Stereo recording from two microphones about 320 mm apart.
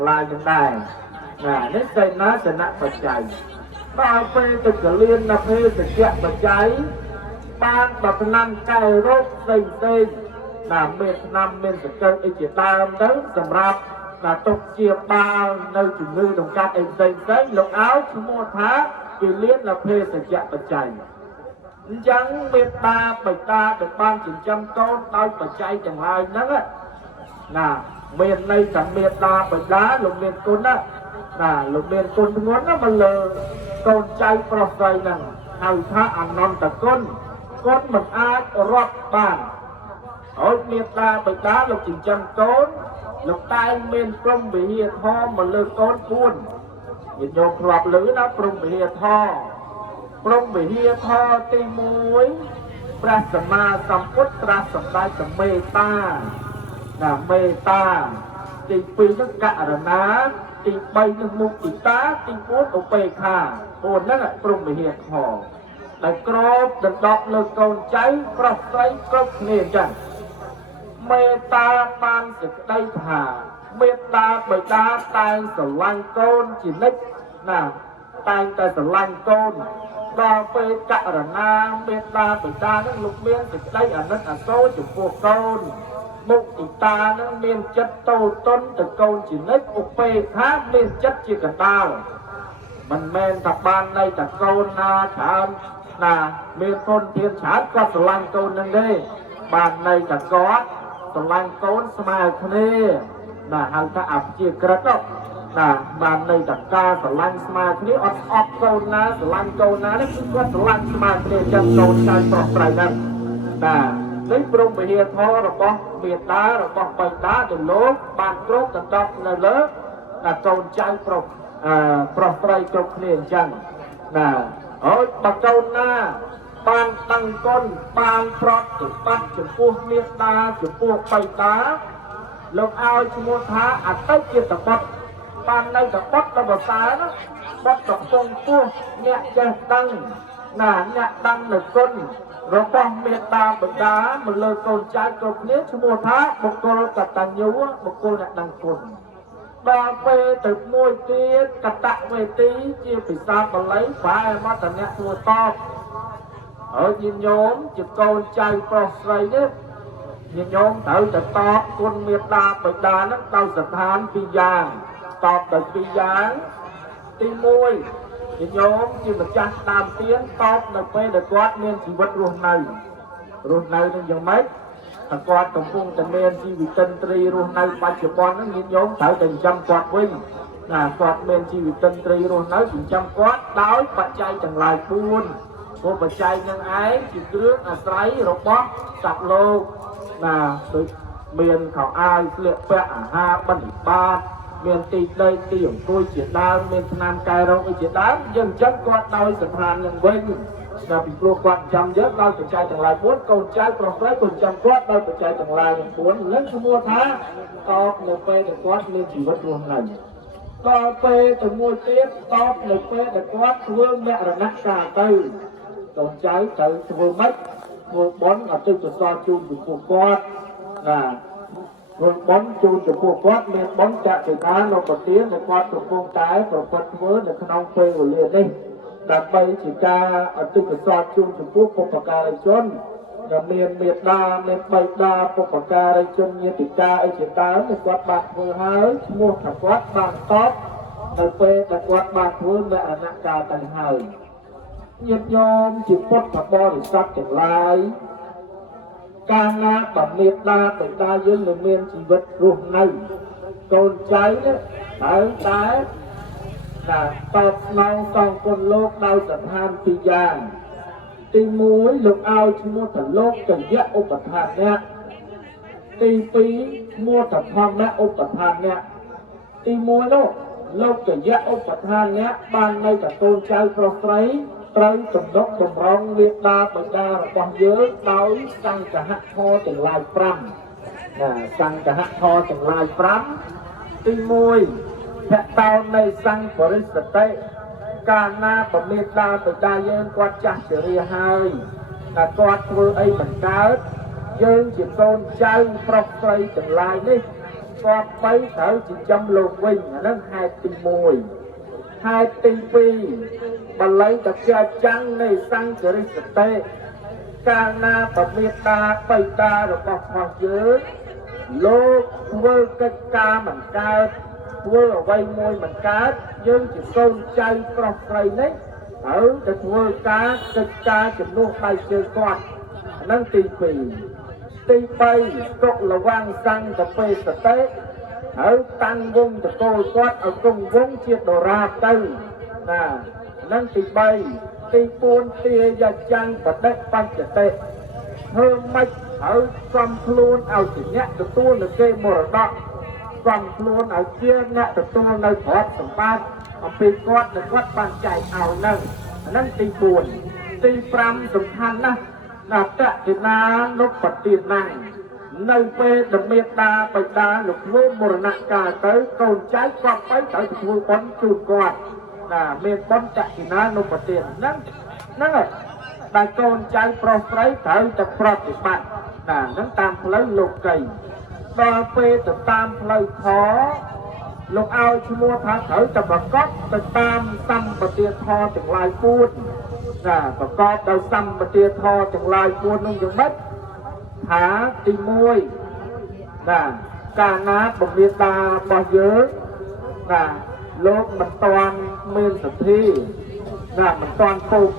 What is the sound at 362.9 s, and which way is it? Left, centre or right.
A man's voice, centre.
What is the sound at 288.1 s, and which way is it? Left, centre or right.
A man's voice, centre.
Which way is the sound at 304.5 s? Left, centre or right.
Centre.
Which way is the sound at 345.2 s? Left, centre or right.
Centre.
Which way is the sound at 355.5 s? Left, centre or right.
Centre.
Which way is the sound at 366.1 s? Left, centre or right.
Centre.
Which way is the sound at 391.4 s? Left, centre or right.
Centre.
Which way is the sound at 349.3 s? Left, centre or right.
Centre.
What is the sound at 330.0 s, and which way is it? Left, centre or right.
A man's voice, centre.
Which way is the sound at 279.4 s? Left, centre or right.
Right.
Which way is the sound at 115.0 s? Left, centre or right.
Centre.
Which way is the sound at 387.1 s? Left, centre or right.
Centre.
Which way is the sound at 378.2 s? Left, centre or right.
Centre.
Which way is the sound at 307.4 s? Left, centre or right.
Centre.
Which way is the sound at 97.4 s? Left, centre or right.
Centre.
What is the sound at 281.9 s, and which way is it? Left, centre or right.
A man's voice, centre.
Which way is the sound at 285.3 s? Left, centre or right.
Centre.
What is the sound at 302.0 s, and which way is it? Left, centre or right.
Speech, centre.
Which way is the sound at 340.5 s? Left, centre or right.
Centre.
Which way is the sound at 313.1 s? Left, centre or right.
Centre.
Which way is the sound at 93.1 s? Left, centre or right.
Centre.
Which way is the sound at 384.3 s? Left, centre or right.
Centre.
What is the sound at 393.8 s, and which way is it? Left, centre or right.
Speech, centre.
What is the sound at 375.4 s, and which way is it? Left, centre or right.
Speech, centre.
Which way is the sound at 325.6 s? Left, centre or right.
Centre.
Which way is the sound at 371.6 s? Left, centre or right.
Centre.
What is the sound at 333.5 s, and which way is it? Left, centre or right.
Speech, centre.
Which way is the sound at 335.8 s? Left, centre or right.
Centre.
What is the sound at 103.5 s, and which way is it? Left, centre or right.
Speech, centre.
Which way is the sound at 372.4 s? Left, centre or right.
Centre.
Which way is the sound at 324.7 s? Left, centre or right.
Centre.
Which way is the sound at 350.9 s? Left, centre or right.
Centre.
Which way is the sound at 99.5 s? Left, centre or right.
Centre.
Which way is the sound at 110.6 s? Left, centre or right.
Centre.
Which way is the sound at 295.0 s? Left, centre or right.
Centre.